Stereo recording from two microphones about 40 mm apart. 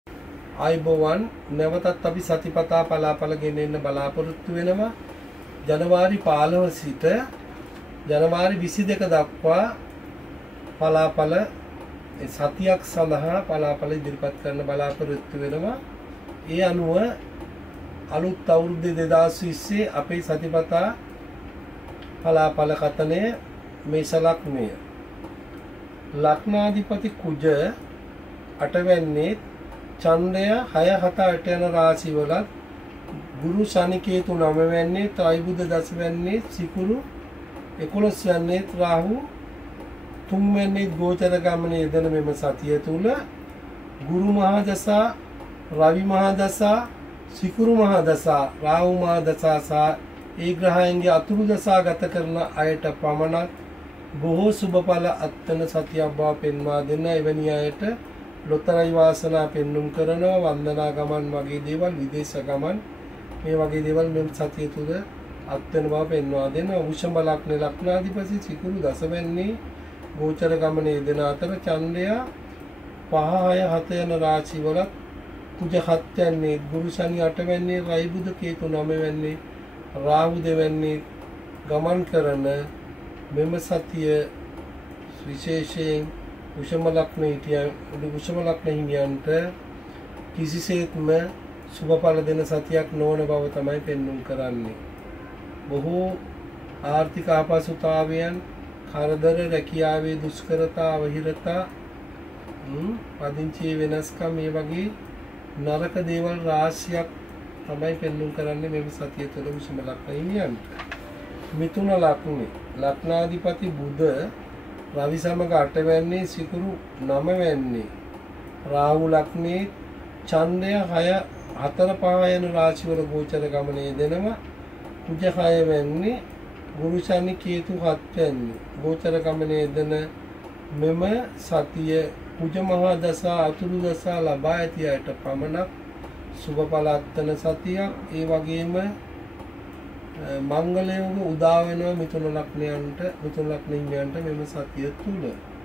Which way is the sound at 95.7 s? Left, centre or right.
Right.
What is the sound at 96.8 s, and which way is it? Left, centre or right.
Speech, centre.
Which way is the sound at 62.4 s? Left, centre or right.
Centre.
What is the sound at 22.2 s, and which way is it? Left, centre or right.
Speech, centre.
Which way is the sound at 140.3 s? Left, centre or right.
Centre.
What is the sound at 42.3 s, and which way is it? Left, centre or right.
Speech, centre.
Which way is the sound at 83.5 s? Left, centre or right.
Centre.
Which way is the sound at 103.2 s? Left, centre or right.
Centre.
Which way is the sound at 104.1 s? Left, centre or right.
Centre.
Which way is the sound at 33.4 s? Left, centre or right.
Centre.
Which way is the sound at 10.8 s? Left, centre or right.
Centre.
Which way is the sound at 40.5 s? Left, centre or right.
Centre.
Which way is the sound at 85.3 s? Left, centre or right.
Centre.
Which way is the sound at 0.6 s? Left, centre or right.
Centre.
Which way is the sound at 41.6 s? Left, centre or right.
Centre.